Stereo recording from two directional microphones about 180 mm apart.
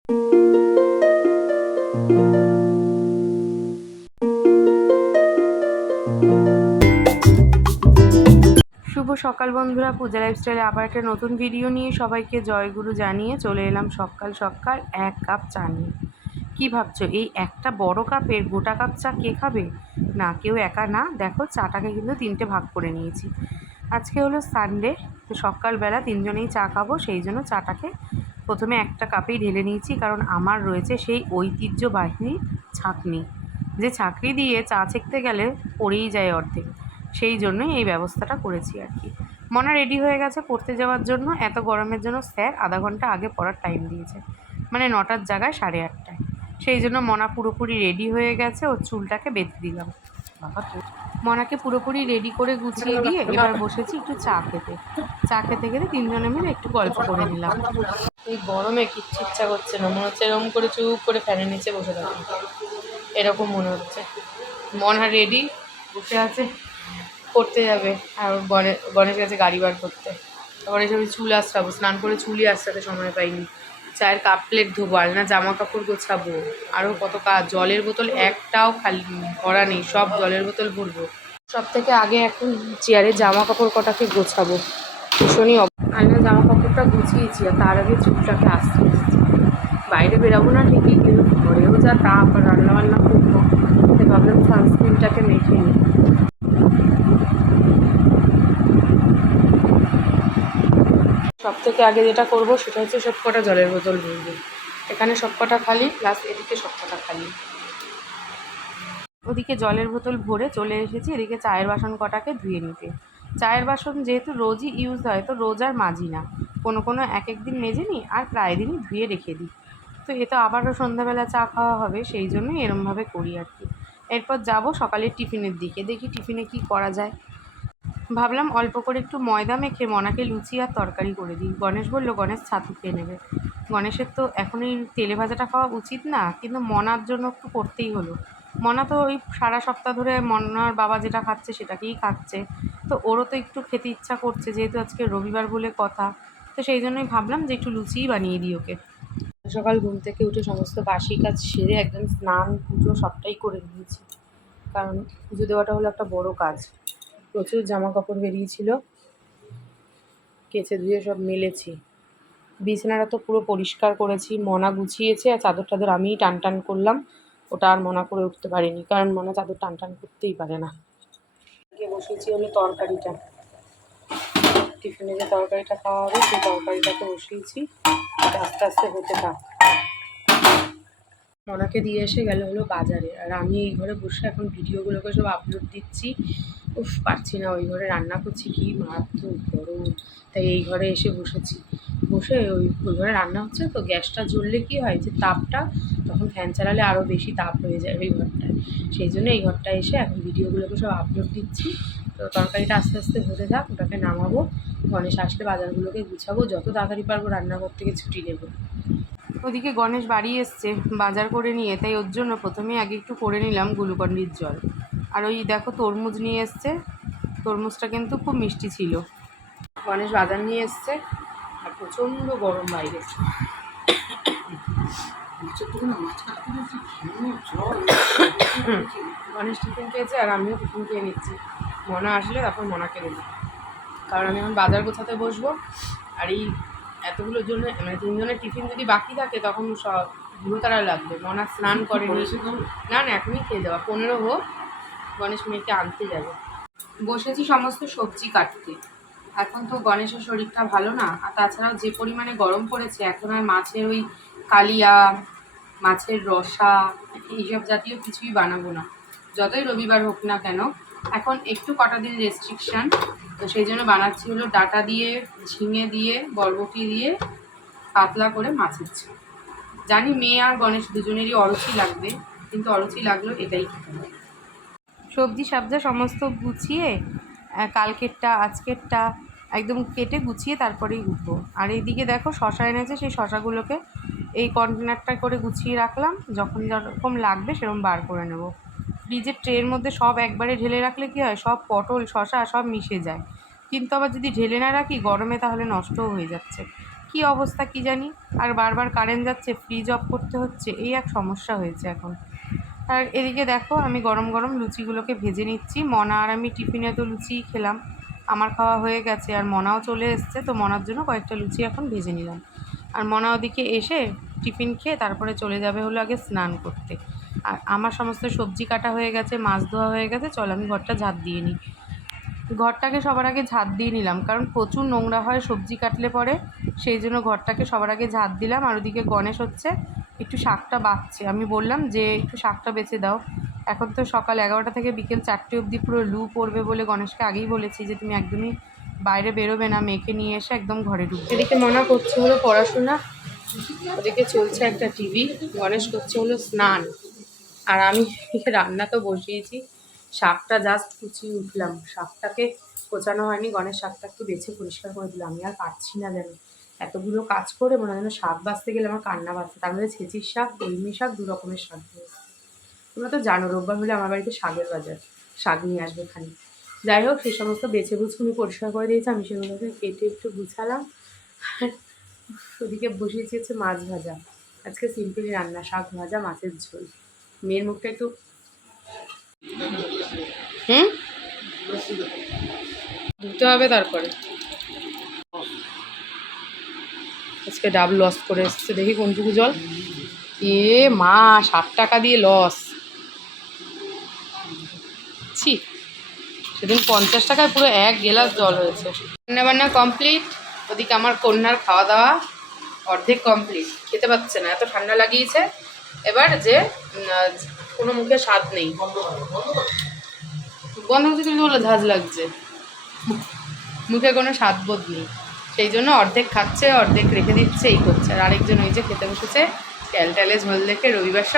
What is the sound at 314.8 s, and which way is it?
A woman's voice, 10° right (ahead or behind).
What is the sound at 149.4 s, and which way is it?
Speech, 5° left (ahead or behind).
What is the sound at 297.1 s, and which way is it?
Speech, 15° right (ahead or behind).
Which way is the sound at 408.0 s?
10° left (ahead or behind).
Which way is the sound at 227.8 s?
10° left (ahead or behind).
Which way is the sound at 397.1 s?
10° left (ahead or behind).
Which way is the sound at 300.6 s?
15° right (ahead or behind).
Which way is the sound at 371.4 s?
5° left (ahead or behind).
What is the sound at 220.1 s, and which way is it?
A woman's voice, 5° left (ahead or behind).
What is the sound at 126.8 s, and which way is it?
Speech, 20° right (ahead or behind).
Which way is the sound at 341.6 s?
5° left (ahead or behind).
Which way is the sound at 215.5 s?
20° right (ahead or behind).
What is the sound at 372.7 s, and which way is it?
Speech, 5° left (ahead or behind).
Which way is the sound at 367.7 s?
5° left (ahead or behind).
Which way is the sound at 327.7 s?
20° right (ahead or behind).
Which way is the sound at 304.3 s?
10° right (ahead or behind).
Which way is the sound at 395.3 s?
15° left (ahead or behind).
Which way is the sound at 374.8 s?
5° left (ahead or behind).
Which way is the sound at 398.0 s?
5° left (ahead or behind).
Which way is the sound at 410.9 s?
Centre (ahead or behind).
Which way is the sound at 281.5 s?
15° right (ahead or behind).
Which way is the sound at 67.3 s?
10° left (ahead or behind).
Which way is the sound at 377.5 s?
5° left (ahead or behind).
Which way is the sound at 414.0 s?
5° left (ahead or behind).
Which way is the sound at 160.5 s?
5° right (ahead or behind).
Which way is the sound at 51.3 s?
15° right (ahead or behind).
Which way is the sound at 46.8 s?
5° right (ahead or behind).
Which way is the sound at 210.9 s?
20° right (ahead or behind).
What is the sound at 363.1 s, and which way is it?
Speech, 5° left (ahead or behind).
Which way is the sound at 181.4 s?
Centre (ahead or behind).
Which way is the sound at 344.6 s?
5° right (ahead or behind).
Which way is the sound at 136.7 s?
5° right (ahead or behind).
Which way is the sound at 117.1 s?
10° right (ahead or behind).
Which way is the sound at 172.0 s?
Centre (ahead or behind).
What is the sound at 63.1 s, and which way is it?
A man's voice, 5° left (ahead or behind).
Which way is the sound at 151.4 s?
5° right (ahead or behind).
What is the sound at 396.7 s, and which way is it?
Speech, 5° right (ahead or behind).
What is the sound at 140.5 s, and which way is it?
Speech, 10° right (ahead or behind).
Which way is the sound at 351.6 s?
5° left (ahead or behind).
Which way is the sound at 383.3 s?
20° left (ahead or behind).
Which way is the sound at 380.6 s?
15° left (ahead or behind).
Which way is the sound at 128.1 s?
5° right (ahead or behind).